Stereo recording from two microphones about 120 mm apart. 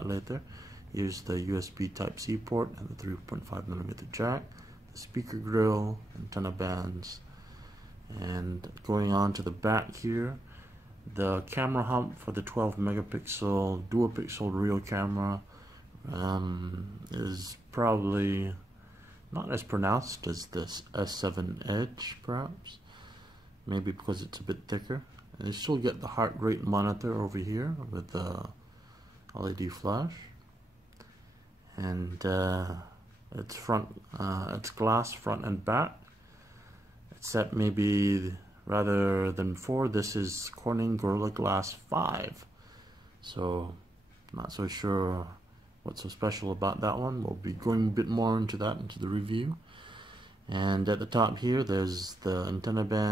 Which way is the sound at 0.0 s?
25° right (ahead or behind).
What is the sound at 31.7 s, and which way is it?
Speech, 30° right (ahead or behind).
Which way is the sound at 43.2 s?
40° right (ahead or behind).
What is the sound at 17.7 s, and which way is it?
Speech, 25° right (ahead or behind).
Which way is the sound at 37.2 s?
25° right (ahead or behind).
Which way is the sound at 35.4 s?
25° right (ahead or behind).